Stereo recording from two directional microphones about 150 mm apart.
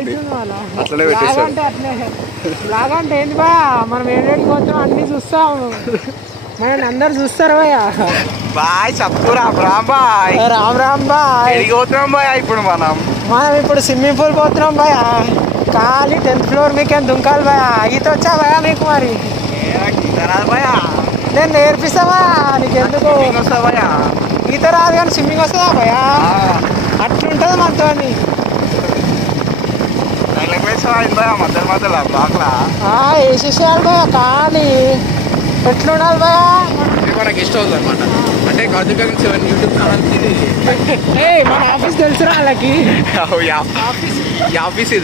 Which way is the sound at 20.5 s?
10° right (ahead or behind).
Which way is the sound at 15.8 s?
25° right (ahead or behind).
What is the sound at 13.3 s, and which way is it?
Speech, 20° right (ahead or behind).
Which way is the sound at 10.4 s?
30° right (ahead or behind).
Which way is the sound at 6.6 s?
90° right.